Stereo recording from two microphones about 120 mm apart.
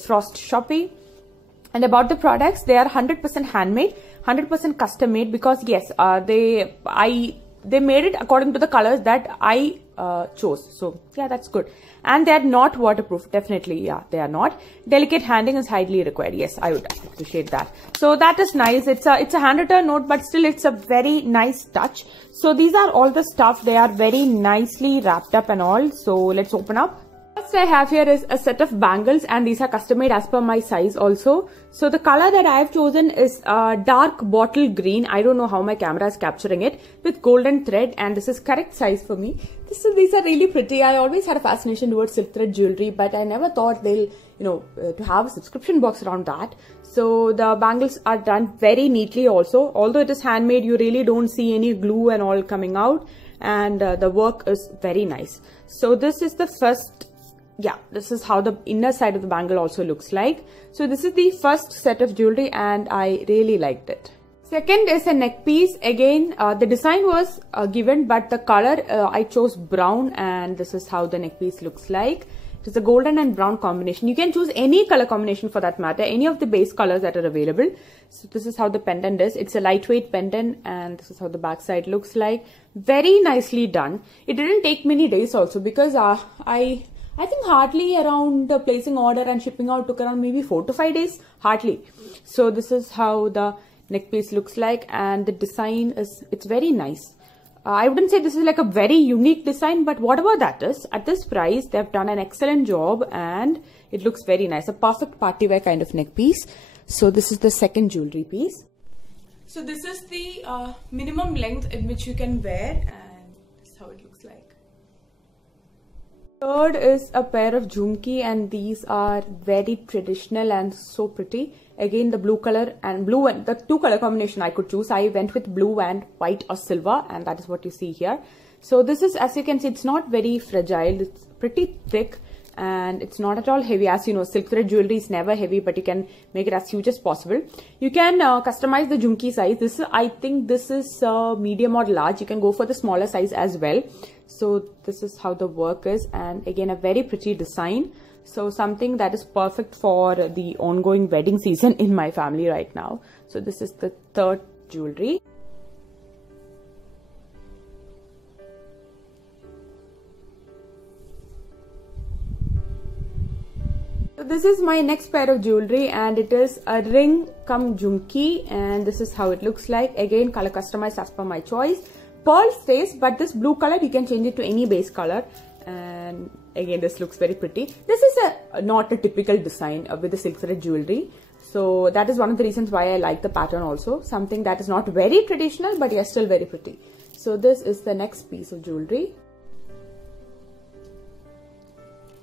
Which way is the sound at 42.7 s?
40° left (ahead or behind).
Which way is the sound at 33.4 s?
5° right (ahead or behind).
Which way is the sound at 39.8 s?
50° left (ahead or behind).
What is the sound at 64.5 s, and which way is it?
A woman's voice, centre (ahead or behind).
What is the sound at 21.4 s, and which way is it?
Speech, 30° right (ahead or behind).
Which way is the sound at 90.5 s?
20° left (ahead or behind).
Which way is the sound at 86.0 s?
55° left (ahead or behind).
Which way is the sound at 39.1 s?
30° left (ahead or behind).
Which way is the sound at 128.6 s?
Centre (ahead or behind).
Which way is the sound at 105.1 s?
65° left (ahead or behind).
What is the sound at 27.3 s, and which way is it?
Speech, 5° right (ahead or behind).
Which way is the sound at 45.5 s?
5° left (ahead or behind).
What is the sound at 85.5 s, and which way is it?
A woman's voice, 35° left (ahead or behind).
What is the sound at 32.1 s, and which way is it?
A woman's voice, 40° right (ahead or behind).